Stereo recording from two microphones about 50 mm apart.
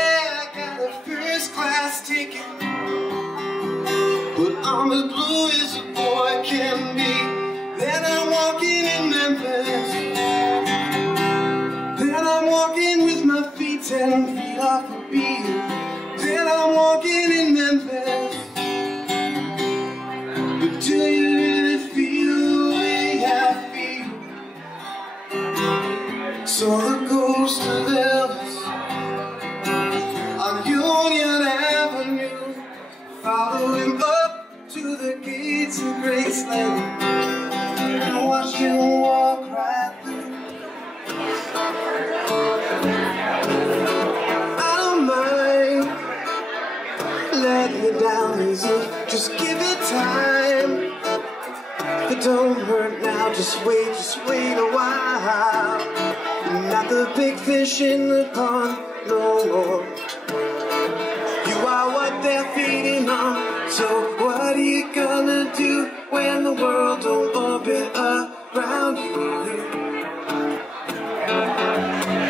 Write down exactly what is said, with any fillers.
I got a first class ticket, but I'm as blue as a boy can be. Then I'm walking in Memphis, then I'm walking with my feet ten feet off the beat. Then I'm walking in Memphis. But do you really feel the way I feel? Saw the ghost of Elvis on Union Avenue, followed him up to the gates of Graceland, and watched him walk right through. I don't mind letting you down easy, just give it time. But don't hurt now, just wait, just wait a while. You're not the big fish in the pond no more. You are what they're feeding on. So what are you gonna do when the world don't orbit around you?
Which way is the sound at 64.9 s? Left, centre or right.
Left.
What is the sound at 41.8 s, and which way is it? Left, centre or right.
Music, centre.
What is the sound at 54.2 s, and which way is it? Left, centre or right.
Music, centre.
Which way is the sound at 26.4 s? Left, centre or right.
Centre.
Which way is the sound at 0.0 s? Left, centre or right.
Centre.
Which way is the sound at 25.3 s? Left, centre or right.
Centre.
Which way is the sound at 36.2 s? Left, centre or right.
Centre.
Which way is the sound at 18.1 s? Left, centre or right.
Centre.